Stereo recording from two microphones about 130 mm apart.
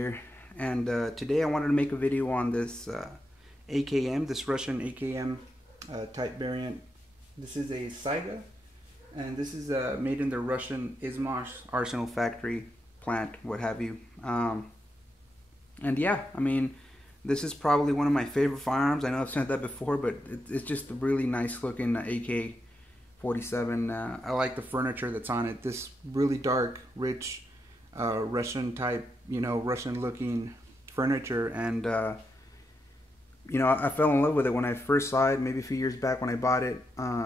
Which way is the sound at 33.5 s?
15° left (ahead or behind).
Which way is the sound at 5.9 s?
35° right (ahead or behind).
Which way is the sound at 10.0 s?
10° right (ahead or behind).